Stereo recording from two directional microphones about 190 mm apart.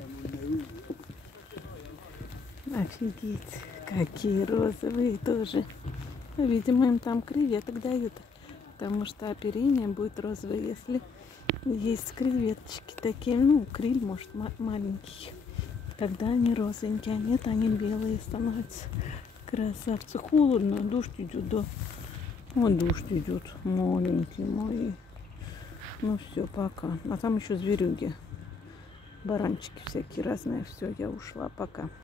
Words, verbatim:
Офигеть, какие розовые тоже. Видимо, им там креветок дают, потому что оперение будет розовое, если есть креветочки такие, ну, криль, может, маленький. Тогда они розовенькие, а нет, они белые становятся. Красавцы. Холодно, дождь идет, да. Вот дождь идет, маленькие мои. Ну все, пока. А там еще зверюги, баранчики всякие разные. Все, я ушла, пока.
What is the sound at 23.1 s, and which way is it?
Speech, 25° left (ahead or behind).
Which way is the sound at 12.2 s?
20° left (ahead or behind).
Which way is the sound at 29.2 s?
20° left (ahead or behind).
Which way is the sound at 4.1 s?
20° left (ahead or behind).